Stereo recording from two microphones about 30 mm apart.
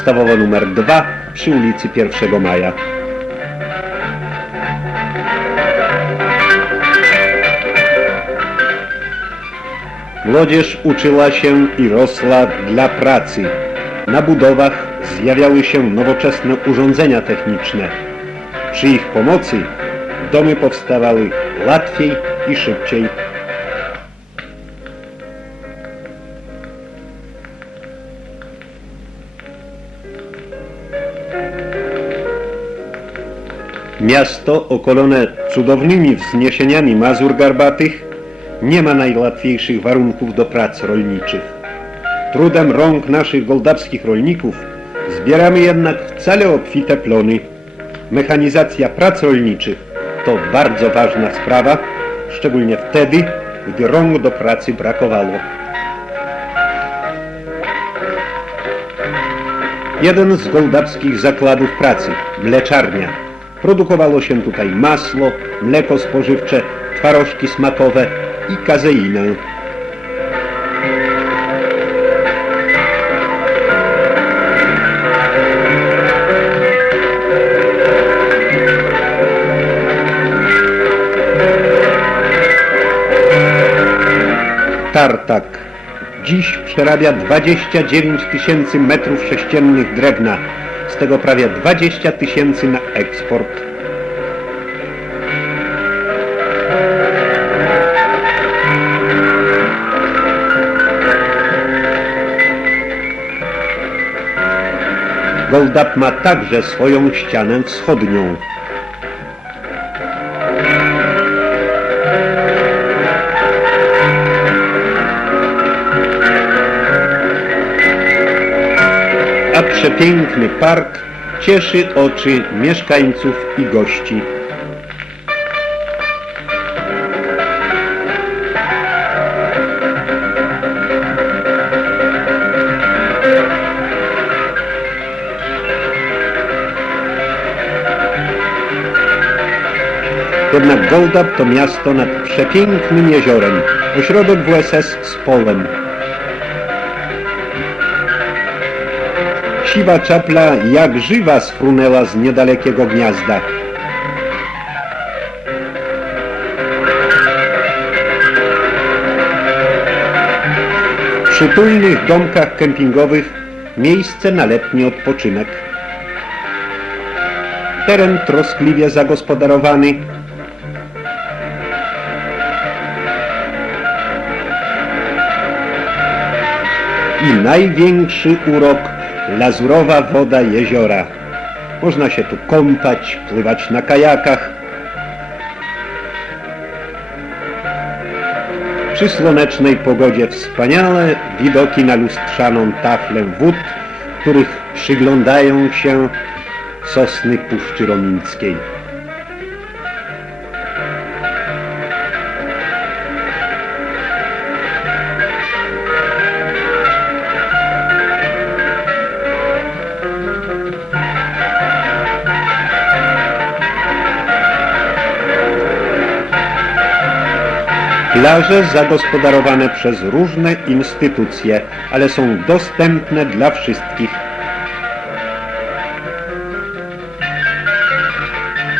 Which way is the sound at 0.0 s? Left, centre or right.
Right.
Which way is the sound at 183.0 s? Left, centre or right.
Right.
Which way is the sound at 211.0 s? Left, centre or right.
Right.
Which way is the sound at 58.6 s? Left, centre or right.
Right.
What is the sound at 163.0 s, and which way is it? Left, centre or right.
Speech, right.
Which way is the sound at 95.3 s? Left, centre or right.
Right.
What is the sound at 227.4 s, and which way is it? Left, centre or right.
Music, right.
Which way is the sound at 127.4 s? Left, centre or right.
Right.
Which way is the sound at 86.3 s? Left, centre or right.
Right.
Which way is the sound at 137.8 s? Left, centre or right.
Right.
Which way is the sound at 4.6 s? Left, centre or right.
Right.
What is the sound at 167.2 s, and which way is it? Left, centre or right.
Speech, right.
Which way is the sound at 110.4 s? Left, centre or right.
Right.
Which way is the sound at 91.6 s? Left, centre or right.
Right.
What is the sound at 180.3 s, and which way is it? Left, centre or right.
Speech, right.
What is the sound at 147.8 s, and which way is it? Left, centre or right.
Music, right.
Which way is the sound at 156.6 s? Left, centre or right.
Right.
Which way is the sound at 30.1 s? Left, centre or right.
Right.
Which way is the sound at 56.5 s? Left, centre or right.
Right.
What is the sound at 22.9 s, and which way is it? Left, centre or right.
Music, right.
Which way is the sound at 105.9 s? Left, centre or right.
Right.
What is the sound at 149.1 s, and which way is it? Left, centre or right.
Speech, right.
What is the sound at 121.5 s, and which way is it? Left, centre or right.
Speech, right.